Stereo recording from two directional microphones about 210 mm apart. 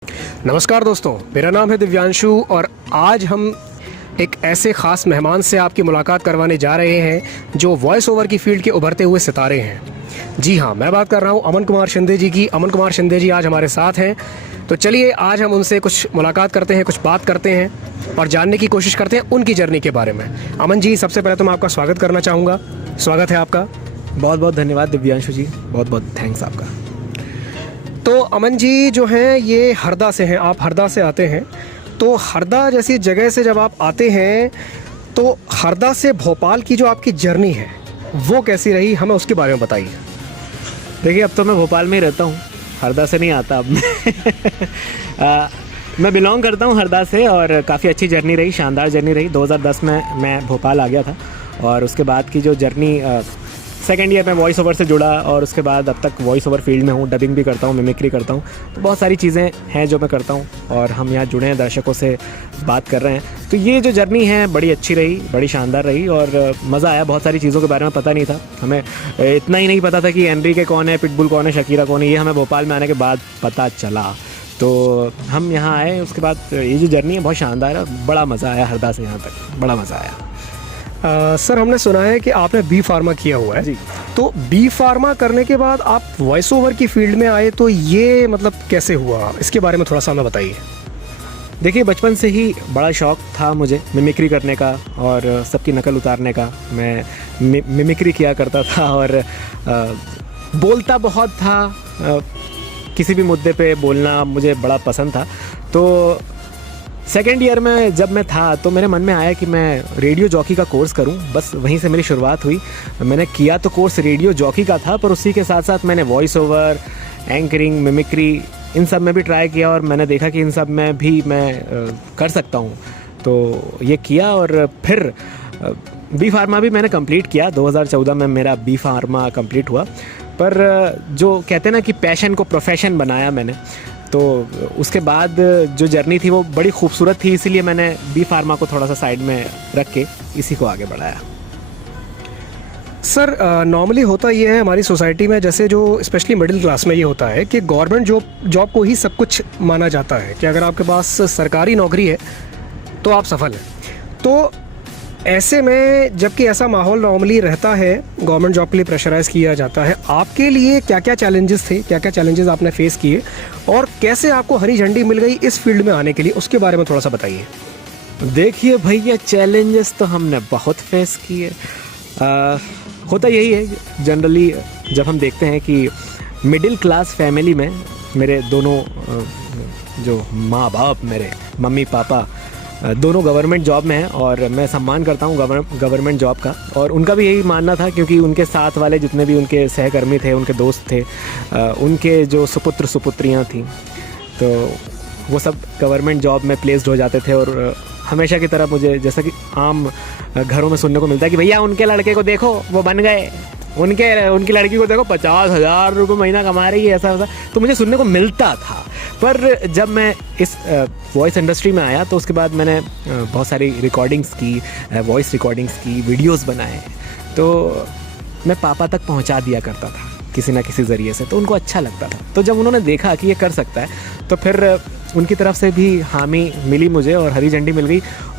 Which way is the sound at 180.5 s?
50° right (ahead or behind).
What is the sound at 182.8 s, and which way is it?
Speech, 50° right (ahead or behind).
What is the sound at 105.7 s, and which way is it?
Speech, 50° right (ahead or behind).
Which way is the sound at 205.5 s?
40° right (ahead or behind).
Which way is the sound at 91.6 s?
50° right (ahead or behind).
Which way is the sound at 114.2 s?
50° right (ahead or behind).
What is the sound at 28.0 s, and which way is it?
Speech, 50° right (ahead or behind).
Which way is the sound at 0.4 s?
50° right (ahead or behind).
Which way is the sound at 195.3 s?
55° right (ahead or behind).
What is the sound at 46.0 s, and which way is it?
Speech, 45° right (ahead or behind).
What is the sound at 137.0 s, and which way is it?
Speech, 50° right (ahead or behind).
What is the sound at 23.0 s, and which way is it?
Speech, 50° right (ahead or behind).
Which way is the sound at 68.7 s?
45° right (ahead or behind).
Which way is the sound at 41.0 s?
45° right (ahead or behind).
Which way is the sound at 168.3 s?
50° right (ahead or behind).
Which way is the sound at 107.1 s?
45° right (ahead or behind).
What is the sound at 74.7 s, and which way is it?
Speech, 50° right (ahead or behind).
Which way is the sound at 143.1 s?
50° right (ahead or behind).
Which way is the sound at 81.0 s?
55° right (ahead or behind).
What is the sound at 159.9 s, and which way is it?
Speech, 50° right (ahead or behind).